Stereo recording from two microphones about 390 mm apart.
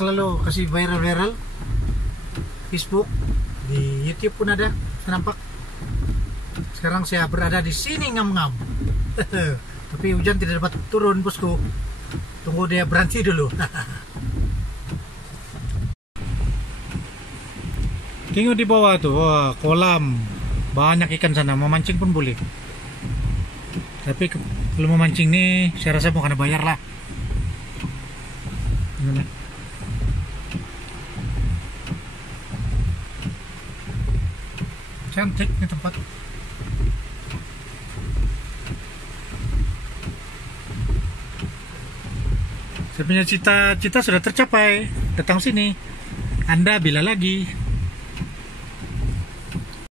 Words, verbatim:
Lalu kasih viral-viral Facebook, di YouTube pun ada, nampak. Sekarang saya berada di sini ngam-ngam. Tapi hujan tidak dapat turun, bosku. Tunggu dia berhenti dulu. Tengok di bawah tuh, wah, kolam. Banyak ikan sana, mau mancing pun boleh. Tapi kalau mau mancing nih, saya rasa mau kena bayar lah. Gimana? Cantik nih tempat. Saya punya cita-cita sudah tercapai. Datang sini. Anda bila lagi.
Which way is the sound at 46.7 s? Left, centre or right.
Centre.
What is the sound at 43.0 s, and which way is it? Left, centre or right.
Speech, left.